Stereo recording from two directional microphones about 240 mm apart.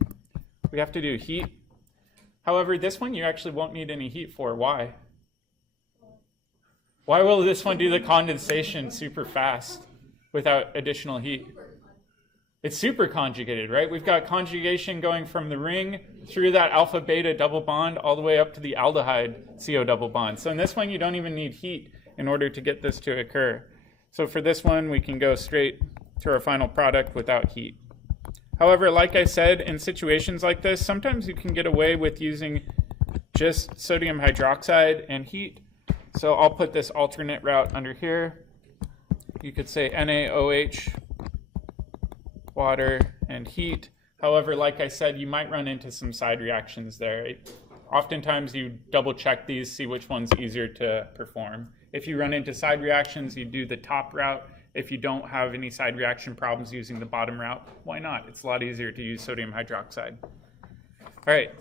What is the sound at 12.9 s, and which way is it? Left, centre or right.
Speech, right.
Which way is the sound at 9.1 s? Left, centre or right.
Right.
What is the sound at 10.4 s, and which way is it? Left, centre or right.
Speech, right.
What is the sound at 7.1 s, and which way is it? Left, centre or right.
Speech, right.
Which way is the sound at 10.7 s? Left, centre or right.
Centre.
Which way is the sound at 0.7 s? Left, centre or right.
Centre.